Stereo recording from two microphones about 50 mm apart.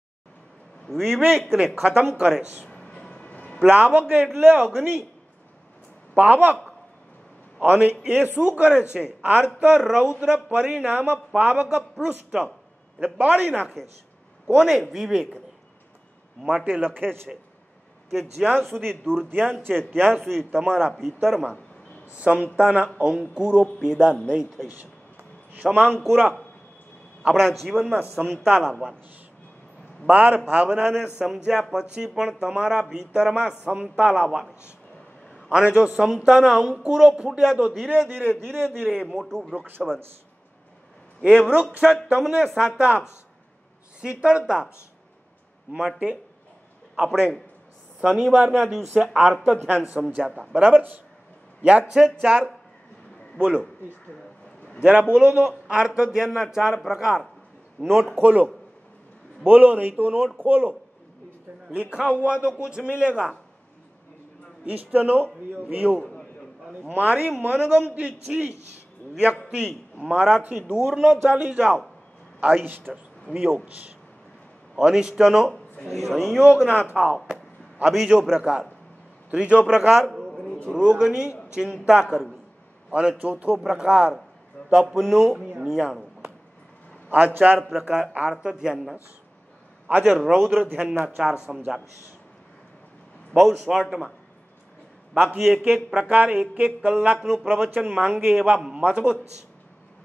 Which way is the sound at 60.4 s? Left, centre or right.
Right.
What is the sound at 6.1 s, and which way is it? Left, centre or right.
A man's voice, right.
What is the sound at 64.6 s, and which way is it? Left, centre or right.
A man's voice, right.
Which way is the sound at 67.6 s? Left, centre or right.
Centre.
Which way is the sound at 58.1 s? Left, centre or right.
Right.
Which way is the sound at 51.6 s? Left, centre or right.
Centre.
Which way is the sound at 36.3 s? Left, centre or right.
Centre.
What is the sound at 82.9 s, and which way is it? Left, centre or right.
A man's voice, right.